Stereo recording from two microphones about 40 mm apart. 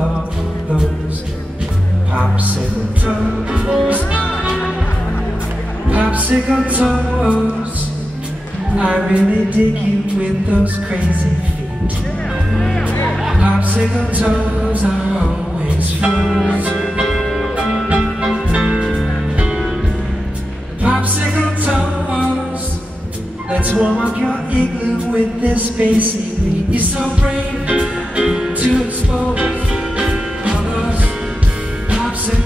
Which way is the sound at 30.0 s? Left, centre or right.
Right.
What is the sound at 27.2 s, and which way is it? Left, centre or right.
Music, right.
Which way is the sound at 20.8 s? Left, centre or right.
Right.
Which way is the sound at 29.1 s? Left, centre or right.
Right.